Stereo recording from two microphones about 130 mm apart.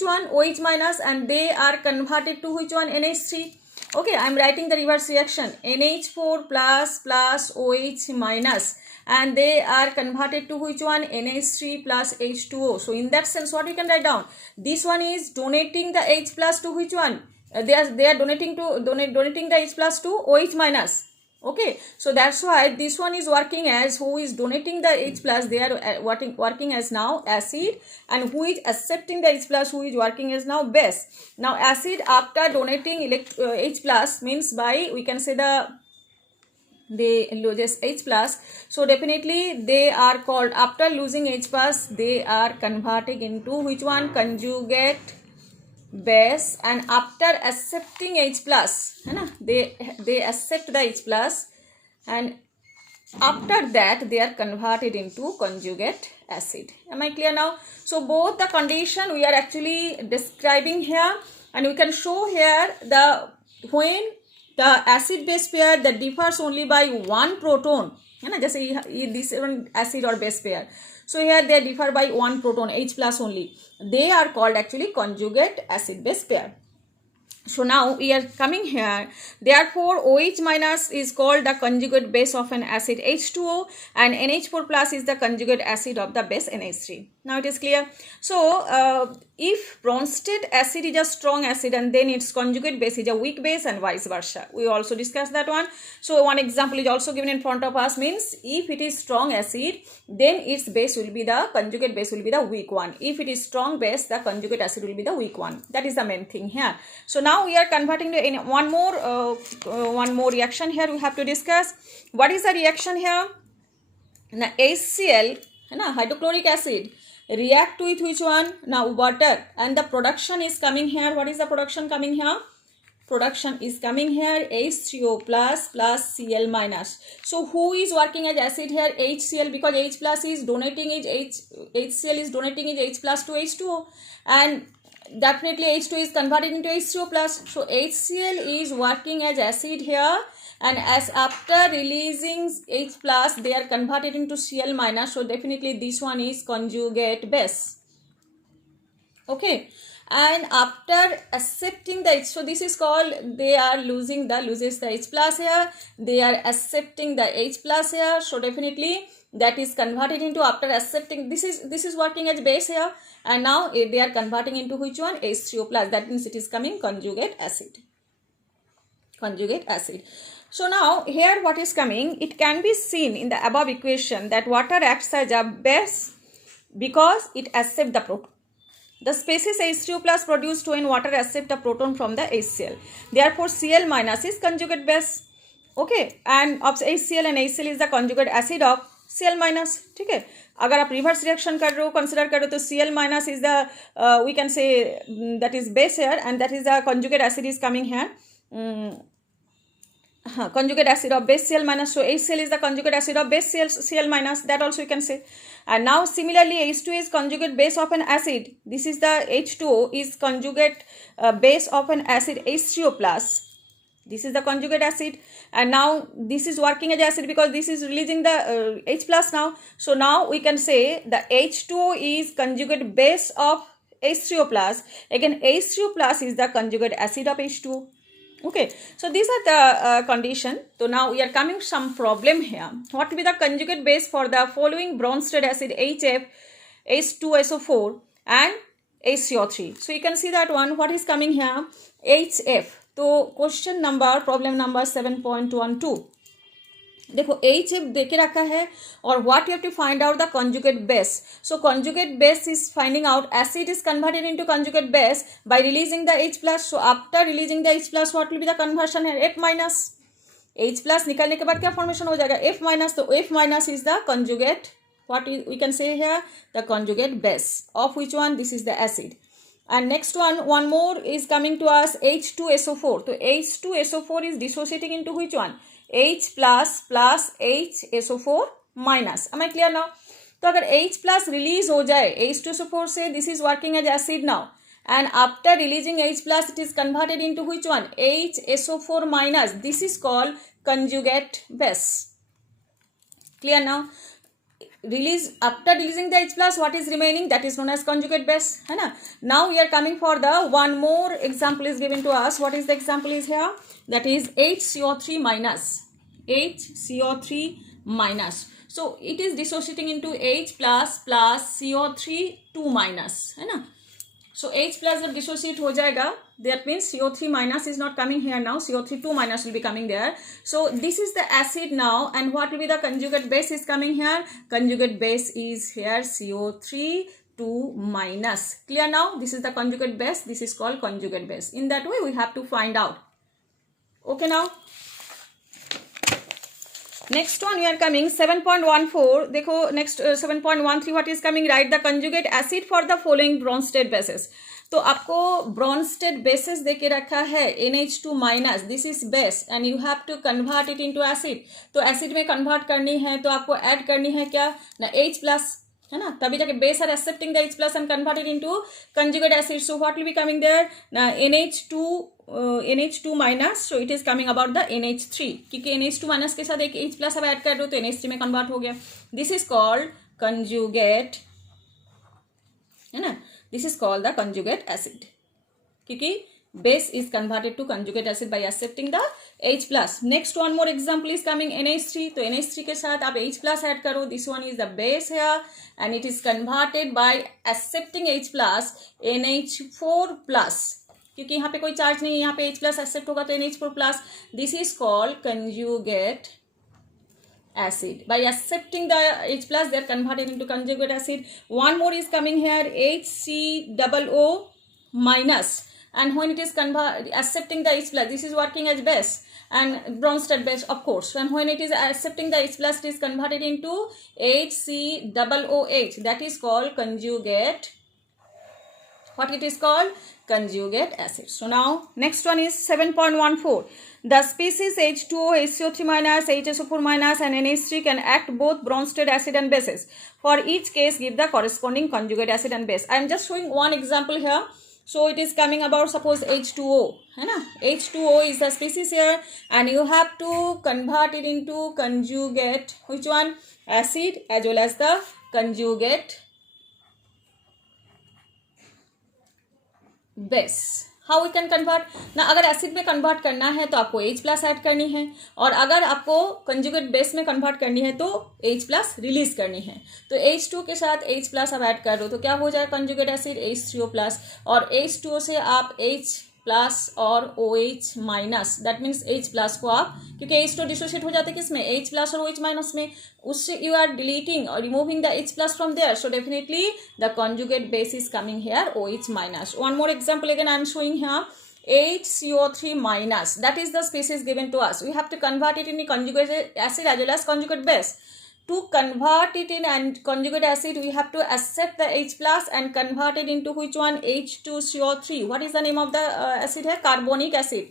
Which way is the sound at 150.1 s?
30° left (ahead or behind).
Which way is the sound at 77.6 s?
Centre (ahead or behind).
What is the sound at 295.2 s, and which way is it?
A woman's voice, 25° left (ahead or behind).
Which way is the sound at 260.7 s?
25° left (ahead or behind).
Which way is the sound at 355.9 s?
35° left (ahead or behind).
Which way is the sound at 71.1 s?
20° left (ahead or behind).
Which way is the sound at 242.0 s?
20° left (ahead or behind).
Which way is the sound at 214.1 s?
10° left (ahead or behind).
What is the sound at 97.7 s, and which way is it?
A woman's voice, 15° left (ahead or behind).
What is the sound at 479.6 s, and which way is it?
A woman's voice, 45° left (ahead or behind).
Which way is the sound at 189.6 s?
10° left (ahead or behind).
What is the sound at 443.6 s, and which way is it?
Speech, 40° left (ahead or behind).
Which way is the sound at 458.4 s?
35° left (ahead or behind).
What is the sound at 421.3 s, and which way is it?
Speech, 40° left (ahead or behind).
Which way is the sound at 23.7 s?
20° left (ahead or behind).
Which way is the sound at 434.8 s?
50° left (ahead or behind).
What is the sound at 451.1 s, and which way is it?
A woman's voice, 30° left (ahead or behind).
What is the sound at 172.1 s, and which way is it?
Speech, 5° left (ahead or behind).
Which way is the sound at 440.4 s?
25° left (ahead or behind).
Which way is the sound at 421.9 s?
15° left (ahead or behind).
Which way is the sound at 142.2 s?
30° left (ahead or behind).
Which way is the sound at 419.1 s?
30° left (ahead or behind).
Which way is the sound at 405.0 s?
35° left (ahead or behind).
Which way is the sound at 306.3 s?
50° left (ahead or behind).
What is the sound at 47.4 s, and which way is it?
A woman's voice, 20° left (ahead or behind).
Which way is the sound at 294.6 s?
25° left (ahead or behind).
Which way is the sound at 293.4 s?
25° left (ahead or behind).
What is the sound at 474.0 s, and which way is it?
A woman's voice, 30° left (ahead or behind).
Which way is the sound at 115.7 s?
25° left (ahead or behind).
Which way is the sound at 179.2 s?
10° left (ahead or behind).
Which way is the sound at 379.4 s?
35° left (ahead or behind).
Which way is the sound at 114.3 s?
5° left (ahead or behind).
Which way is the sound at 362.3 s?
50° left (ahead or behind).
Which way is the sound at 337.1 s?
10° left (ahead or behind).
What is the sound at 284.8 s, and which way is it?
A woman's voice, 20° left (ahead or behind).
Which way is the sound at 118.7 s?
35° left (ahead or behind).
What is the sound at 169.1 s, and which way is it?
A woman's voice, 35° left (ahead or behind).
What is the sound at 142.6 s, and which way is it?
A woman's voice, 30° left (ahead or behind).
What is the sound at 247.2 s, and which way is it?
A woman's voice, 35° left (ahead or behind).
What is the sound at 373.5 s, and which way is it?
Speech, 45° left (ahead or behind).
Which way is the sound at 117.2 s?
40° left (ahead or behind).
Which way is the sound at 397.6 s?
30° left (ahead or behind).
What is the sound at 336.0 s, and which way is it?
Crumpling, 85° right.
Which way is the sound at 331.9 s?
25° left (ahead or behind).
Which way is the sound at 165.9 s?
25° left (ahead or behind).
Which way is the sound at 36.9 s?
20° left (ahead or behind).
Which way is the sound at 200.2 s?
5° left (ahead or behind).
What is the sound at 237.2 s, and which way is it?
A woman's voice, 10° left (ahead or behind).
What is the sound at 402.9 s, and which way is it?
Speech, 50° left (ahead or behind).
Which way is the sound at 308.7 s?
35° left (ahead or behind).